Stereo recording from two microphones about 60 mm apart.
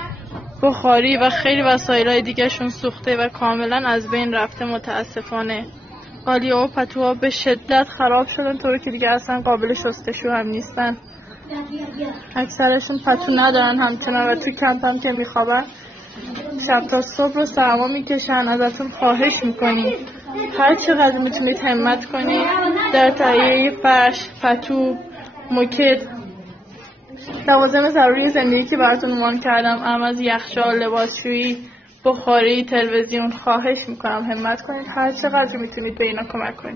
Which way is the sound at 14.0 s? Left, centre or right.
Right.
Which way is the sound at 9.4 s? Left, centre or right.
Right.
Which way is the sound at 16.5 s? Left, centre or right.
Right.